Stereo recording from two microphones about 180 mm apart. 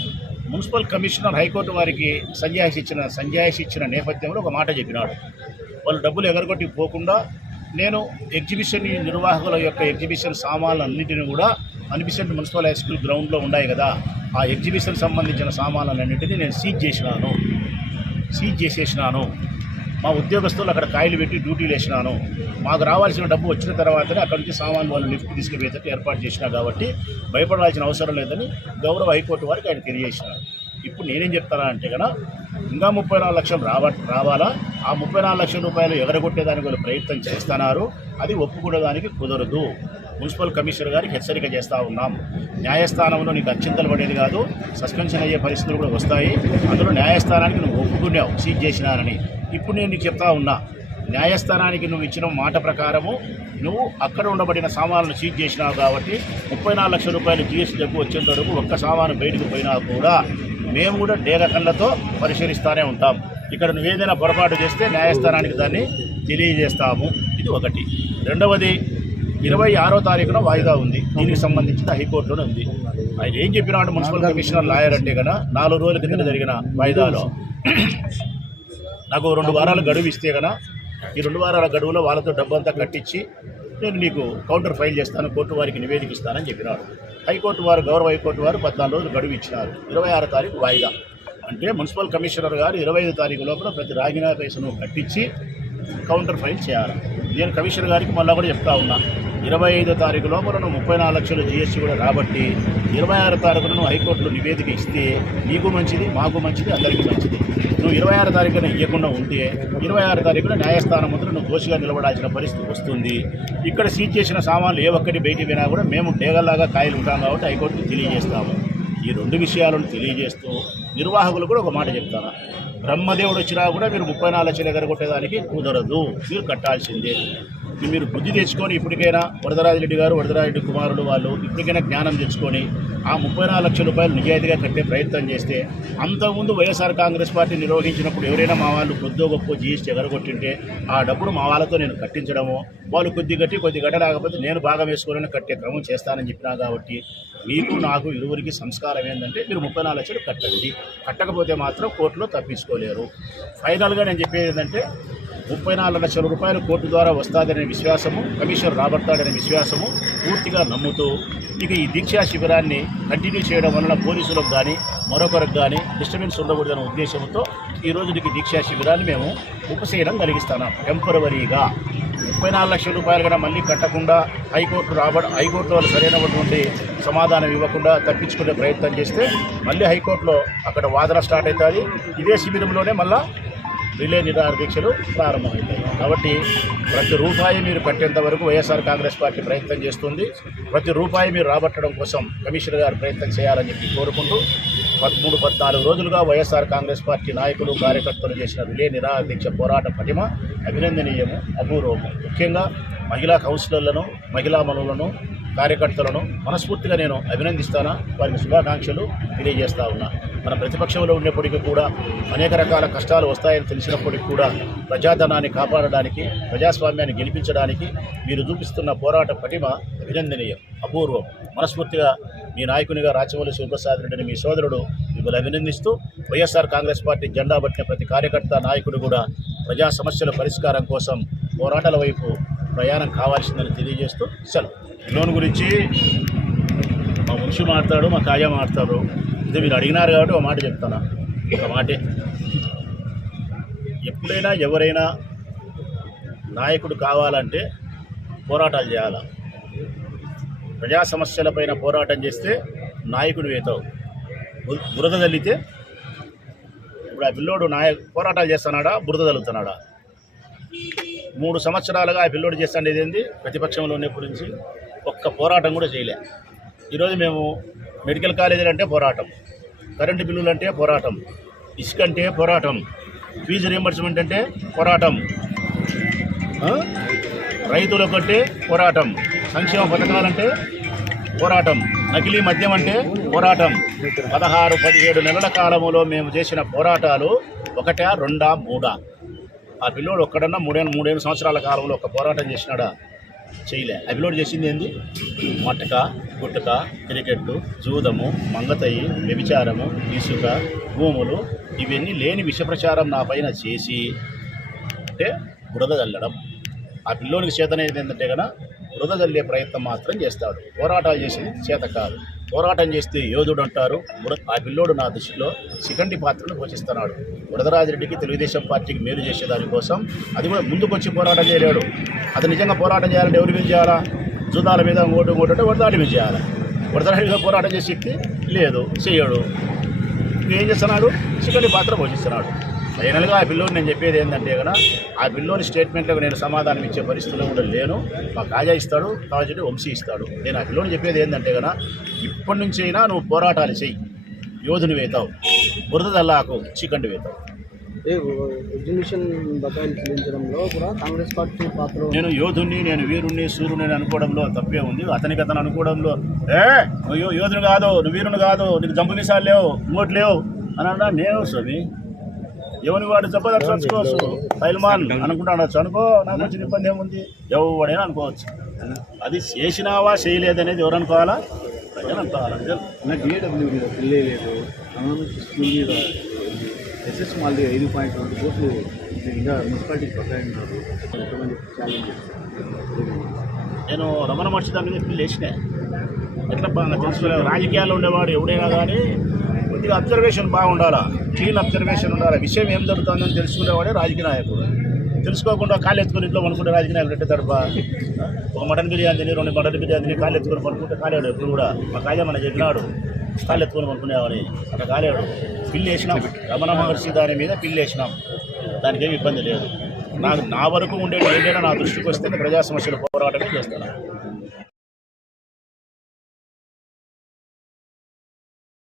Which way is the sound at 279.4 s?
10° right (ahead or behind).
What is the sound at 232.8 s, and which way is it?
Speech, 15° right (ahead or behind).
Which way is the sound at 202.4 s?
10° right (ahead or behind).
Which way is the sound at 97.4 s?
10° right (ahead or behind).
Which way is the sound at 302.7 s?
10° right (ahead or behind).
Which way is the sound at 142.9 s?
10° right (ahead or behind).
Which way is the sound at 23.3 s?
10° right (ahead or behind).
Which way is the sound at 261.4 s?
5° right (ahead or behind).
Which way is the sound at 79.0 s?
10° right (ahead or behind).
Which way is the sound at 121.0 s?
10° right (ahead or behind).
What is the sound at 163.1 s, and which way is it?
Speech, 10° right (ahead or behind).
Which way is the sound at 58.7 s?
15° right (ahead or behind).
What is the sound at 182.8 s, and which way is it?
Speech, 10° right (ahead or behind).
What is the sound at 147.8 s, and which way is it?
A man's voice, 15° right (ahead or behind).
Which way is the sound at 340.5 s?
15° right (ahead or behind).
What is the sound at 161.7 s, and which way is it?
A man's voice, 10° right (ahead or behind).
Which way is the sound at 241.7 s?
Centre (ahead or behind).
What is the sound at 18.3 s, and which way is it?
A man's voice, 15° right (ahead or behind).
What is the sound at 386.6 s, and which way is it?
Speech, 5° right (ahead or behind).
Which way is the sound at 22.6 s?
10° right (ahead or behind).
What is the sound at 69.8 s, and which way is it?
A man's voice, 10° right (ahead or behind).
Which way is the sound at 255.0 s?
Centre (ahead or behind).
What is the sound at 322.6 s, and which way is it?
Speech, 15° right (ahead or behind).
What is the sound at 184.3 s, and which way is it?
Speech, 10° right (ahead or behind).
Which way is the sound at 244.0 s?
10° right (ahead or behind).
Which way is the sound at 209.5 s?
15° right (ahead or behind).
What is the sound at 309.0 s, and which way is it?
Speech, 15° right (ahead or behind).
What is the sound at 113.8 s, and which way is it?
Speech, 10° right (ahead or behind).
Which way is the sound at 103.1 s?
15° right (ahead or behind).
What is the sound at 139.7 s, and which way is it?
A man's voice, 10° right (ahead or behind).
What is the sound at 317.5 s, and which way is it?
Speech, 15° right (ahead or behind).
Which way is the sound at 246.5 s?
10° right (ahead or behind).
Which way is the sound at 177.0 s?
10° right (ahead or behind).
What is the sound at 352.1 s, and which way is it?
Speech, 5° right (ahead or behind).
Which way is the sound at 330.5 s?
15° right (ahead or behind).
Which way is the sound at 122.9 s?
10° right (ahead or behind).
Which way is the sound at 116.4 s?
10° right (ahead or behind).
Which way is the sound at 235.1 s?
Centre (ahead or behind).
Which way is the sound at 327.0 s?
10° right (ahead or behind).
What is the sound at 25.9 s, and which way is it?
Speech, 10° right (ahead or behind).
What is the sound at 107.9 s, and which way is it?
Speech, 15° right (ahead or behind).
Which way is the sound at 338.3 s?
15° right (ahead or behind).